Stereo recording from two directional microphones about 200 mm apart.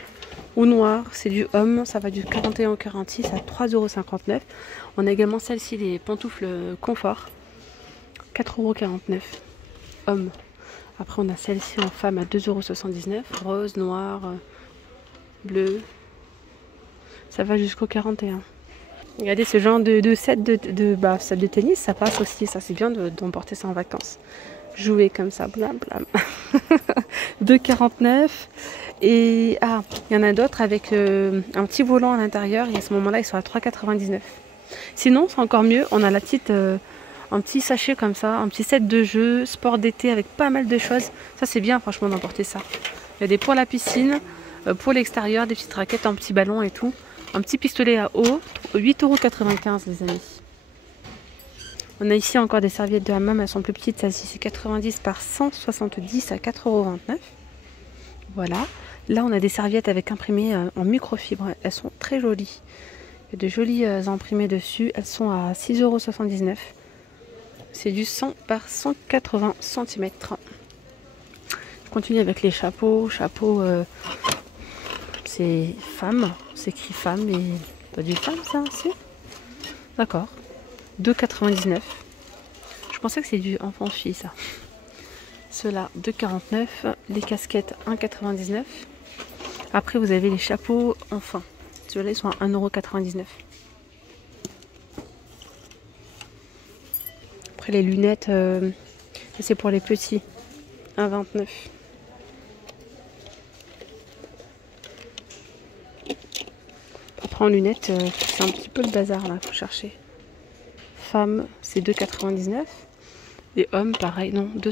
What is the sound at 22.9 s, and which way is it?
Speech, 5° right (ahead or behind).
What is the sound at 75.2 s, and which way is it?
Speech, 15° left (ahead or behind).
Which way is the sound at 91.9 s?
5° left (ahead or behind).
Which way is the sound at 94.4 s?
30° right (ahead or behind).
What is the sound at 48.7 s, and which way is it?
Speech, 10° right (ahead or behind).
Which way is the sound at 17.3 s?
10° left (ahead or behind).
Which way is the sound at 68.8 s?
10° left (ahead or behind).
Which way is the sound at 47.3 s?
Centre (ahead or behind).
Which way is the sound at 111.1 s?
10° left (ahead or behind).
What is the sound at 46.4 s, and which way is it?
Speech, 15° left (ahead or behind).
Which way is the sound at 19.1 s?
5° right (ahead or behind).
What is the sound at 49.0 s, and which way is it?
Speech, 25° right (ahead or behind).